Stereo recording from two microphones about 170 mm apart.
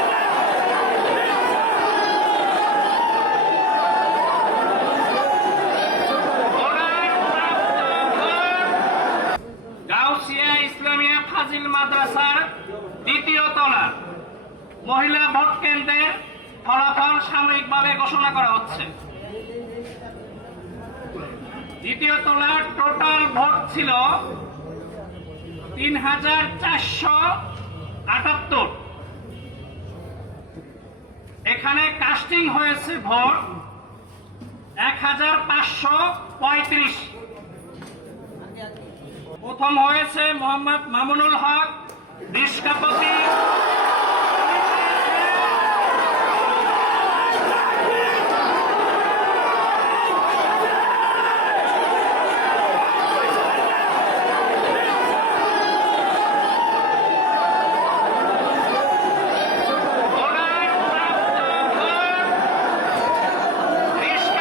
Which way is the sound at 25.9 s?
15° left (ahead or behind).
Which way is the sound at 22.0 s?
15° left (ahead or behind).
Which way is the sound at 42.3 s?
15° left (ahead or behind).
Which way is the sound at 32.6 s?
15° left (ahead or behind).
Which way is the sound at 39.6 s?
10° left (ahead or behind).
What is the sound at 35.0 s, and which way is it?
A man's voice, 15° left (ahead or behind).